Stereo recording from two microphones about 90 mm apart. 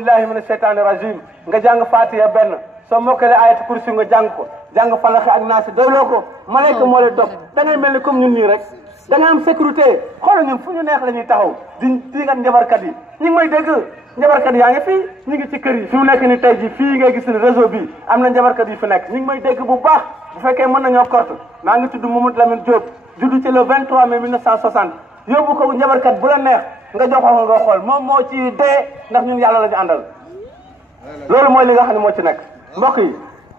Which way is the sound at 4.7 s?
35° right (ahead or behind).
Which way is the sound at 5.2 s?
70° right (ahead or behind).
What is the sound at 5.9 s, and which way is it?
A man's voice, 45° right (ahead or behind).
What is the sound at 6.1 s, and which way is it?
A man's voice, 65° right (ahead or behind).